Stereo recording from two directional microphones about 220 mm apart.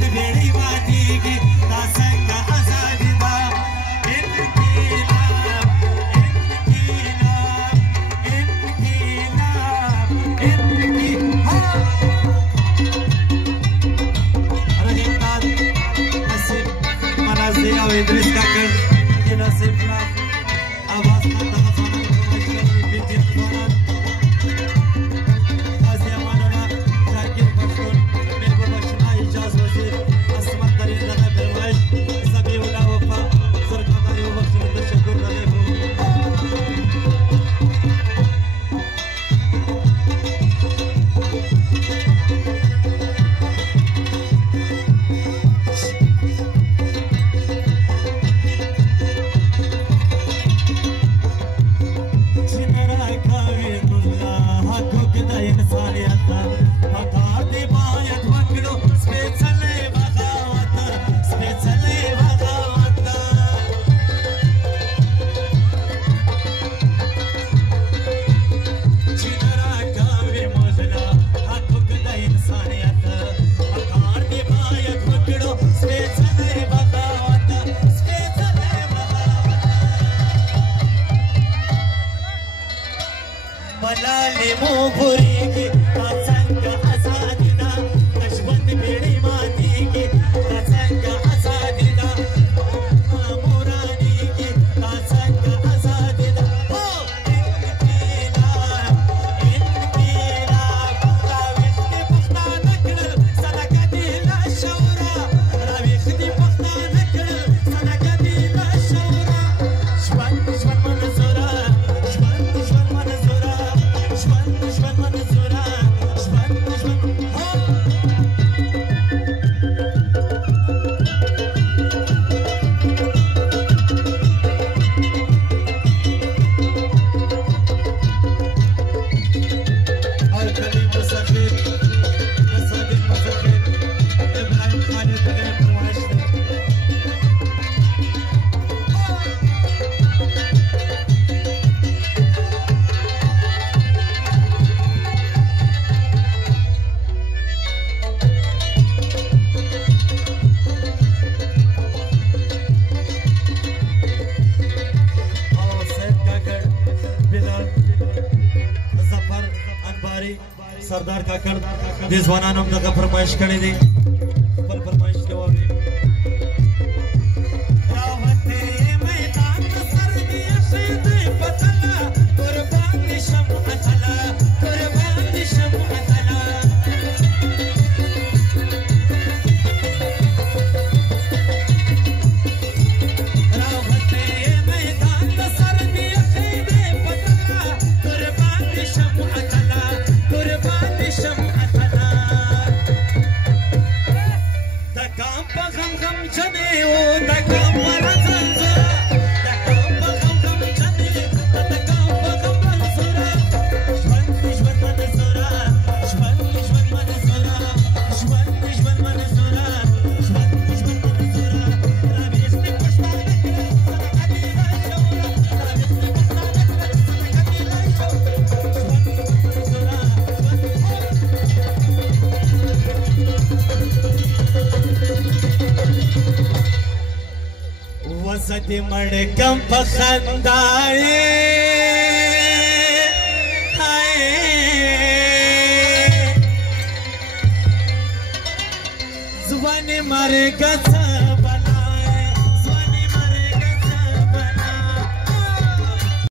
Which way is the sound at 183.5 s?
45° left (ahead or behind).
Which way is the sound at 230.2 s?
50° left (ahead or behind).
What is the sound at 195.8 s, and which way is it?
Music, 40° left (ahead or behind).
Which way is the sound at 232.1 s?
45° left (ahead or behind).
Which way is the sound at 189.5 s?
45° left (ahead or behind).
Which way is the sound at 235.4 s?
45° left (ahead or behind).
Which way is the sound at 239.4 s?
40° left (ahead or behind).